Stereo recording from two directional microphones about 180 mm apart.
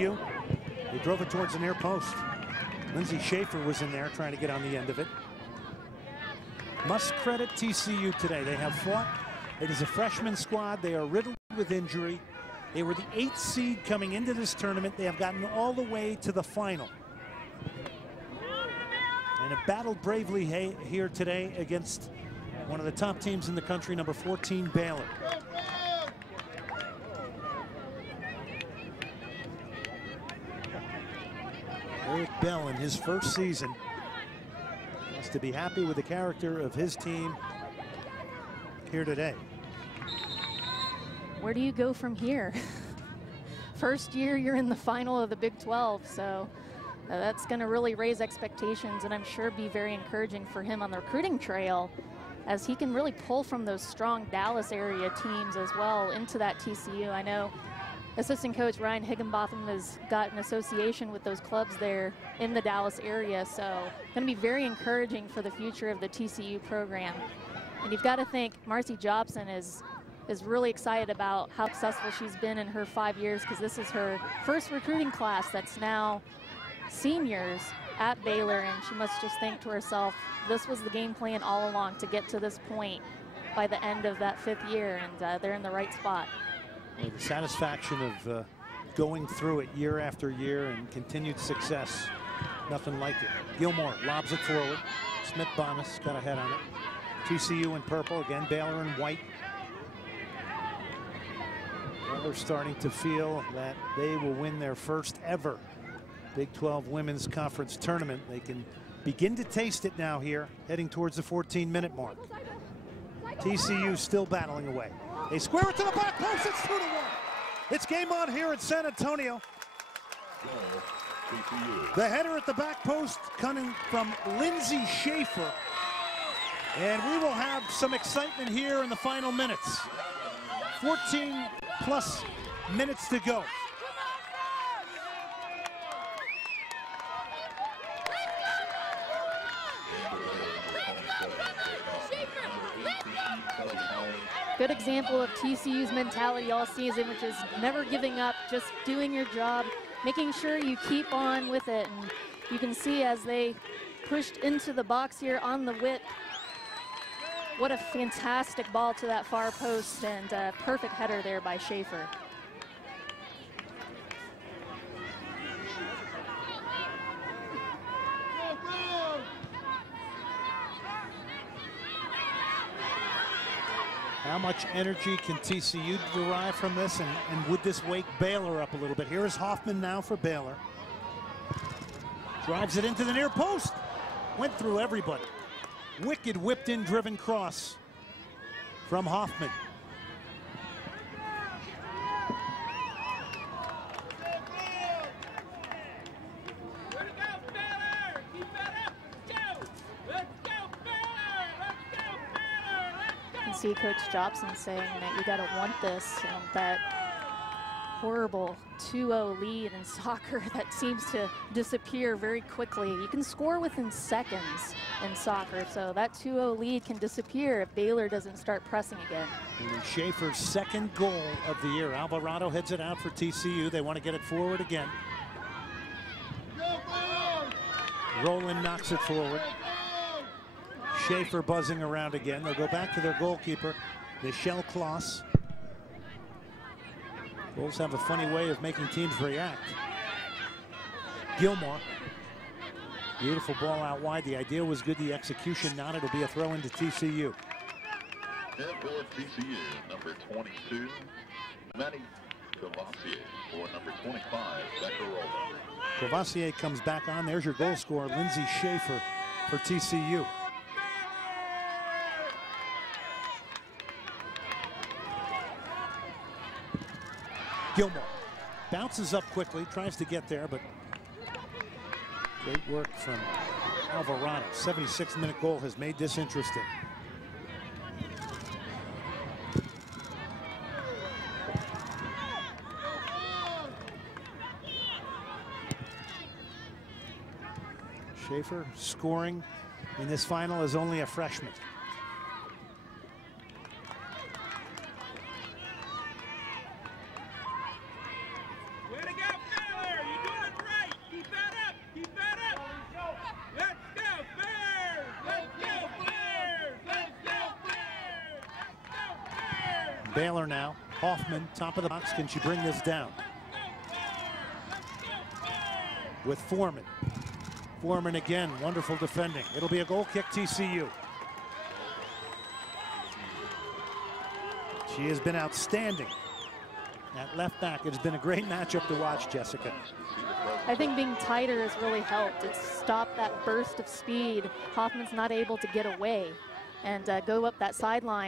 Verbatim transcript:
They drove it towards the near post. Lindsay Schaefer was in there trying to get on the end of it. Must credit T C U today. They have fought. It is a freshman squad. They are riddled with injury. They were the eighth seed coming into this tournament. They have gotten all the way to the final. And have battled bravely here today against one of the top teams in the country, number fourteen, Baylor. Eric Bell in his first season has to be happy with the character of his team here today. Where do you go from here? First year you're in the final of the Big twelve, so uh, that's going to really raise expectations, and I'm sure be very encouraging for him on the recruiting trail, as he can really pull from those strong Dallas area teams as well into that T C U. I know assistant coach Ryan Higginbotham has got an association with those clubs there in the Dallas area, so going to be very encouraging for the future of the T C U program. And you've got to think Marcy Jobson is is really excited about how successful she's been in her five years, because this is her first recruiting class that's now seniors at Baylor, and she must just think to herself, this was the game plan all along to get to this point by the end of that fifth year, and uh, they're in the right spot. Well, the satisfaction of uh, going through it year after year and continued success, nothing like it. Gilmore lobs it forward. Smith-Bonus got a head on it. T C U in purple, again Baylor in white. Baylor starting to feel that they will win their first ever Big twelve Women's Conference tournament. They can begin to taste it now here, heading towards the fourteen minute mark. T C U still battling away. They square it to the back post. It's two to one. It's game on here at San Antonio. The header at the back post coming from Lindsay Schaefer. And we will have some excitement here in the final minutes. fourteen plus minutes to go. Good example of T C U's mentality all season, which is never giving up, just doing your job, making sure you keep on with it. And you can see as they pushed into the box here on the whip, what a fantastic ball to that far post, and a perfect header there by Schaefer. How much energy can T C U derive from this, and, and would this wake Baylor up a little bit? Here is Hoffman now for Baylor. Drives it into the near post. Went through everybody. Wicked whipped in driven cross from Hoffman. You can see Coach Jobson saying that you got to want this, and that horrible two oh lead in soccer that seems to disappear very quickly. You can score within seconds in soccer, so that two oh lead can disappear if Baylor doesn't start pressing again. Schaefer's second goal of the year. Alvarado heads it out for T C U. They want to get it forward again. Rowland knocks it forward. Schaefer buzzing around again. They'll go back to their goalkeeper, Michelle Kloss. Bulls have a funny way of making teams react. Gilmore. Beautiful ball out wide. The idea was good. The execution not. It'll be a throw into T C U. Head for T C U, number twenty-two, Maddie Courvoisier, or number twenty-five, Becca Rowland. Courvoisier comes back on. There's your goal scorer, Lindsay Schaefer, for T C U. Gilmore bounces up quickly, tries to get there, but great work from Alvarado. seventy-six minute goal has made this interesting. Schaefer scoring in this final as only a freshman. Baylor now. Hoffman, top of the box. Can she bring this down? With Foreman. Foreman again. Wonderful defending. It'll be a goal kick, T C U. She has been outstanding at left back. It's been a great matchup to watch, Jessica. I think being tighter has really helped. It's stopped that burst of speed. Hoffman's not able to get away and uh, go up that sideline.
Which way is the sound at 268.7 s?
Centre (ahead or behind).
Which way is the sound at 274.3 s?
Centre (ahead or behind).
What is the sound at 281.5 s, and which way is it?
Run, centre (ahead or behind).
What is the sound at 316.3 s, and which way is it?
A woman's voice, centre (ahead or behind).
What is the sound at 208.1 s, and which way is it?
Speech, centre (ahead or behind).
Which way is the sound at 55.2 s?
15° left (ahead or behind).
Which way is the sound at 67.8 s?
Centre (ahead or behind).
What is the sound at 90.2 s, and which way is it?
Speech, centre (ahead or behind).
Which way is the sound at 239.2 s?
Centre (ahead or behind).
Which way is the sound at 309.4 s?
5° left (ahead or behind).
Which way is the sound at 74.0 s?
15° left (ahead or behind).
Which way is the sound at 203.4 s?
Centre (ahead or behind).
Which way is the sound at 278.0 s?
Centre (ahead or behind).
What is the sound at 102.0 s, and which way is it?
Speech, centre (ahead or behind).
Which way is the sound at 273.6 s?
20° left (ahead or behind).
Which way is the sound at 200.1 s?
25° right (ahead or behind).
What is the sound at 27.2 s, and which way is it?
Vehicle, 15° left (ahead or behind).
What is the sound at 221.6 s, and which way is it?
Speech, centre (ahead or behind).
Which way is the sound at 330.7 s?
Centre (ahead or behind).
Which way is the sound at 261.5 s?
10° left (ahead or behind).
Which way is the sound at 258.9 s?
15° left (ahead or behind).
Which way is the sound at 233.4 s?
15° right (ahead or behind).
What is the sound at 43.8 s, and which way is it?
Speech, centre (ahead or behind).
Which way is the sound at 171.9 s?
10° left (ahead or behind).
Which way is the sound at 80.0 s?
15° left (ahead or behind).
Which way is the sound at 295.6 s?
10° left (ahead or behind).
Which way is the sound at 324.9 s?
Centre (ahead or behind).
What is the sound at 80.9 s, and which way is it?
Speech, centre (ahead or behind).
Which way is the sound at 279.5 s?
Centre (ahead or behind).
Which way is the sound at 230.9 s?
Centre (ahead or behind).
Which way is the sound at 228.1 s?
5° left (ahead or behind).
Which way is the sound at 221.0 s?
20° left (ahead or behind).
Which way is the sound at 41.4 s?
Centre (ahead or behind).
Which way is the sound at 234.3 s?
Centre (ahead or behind).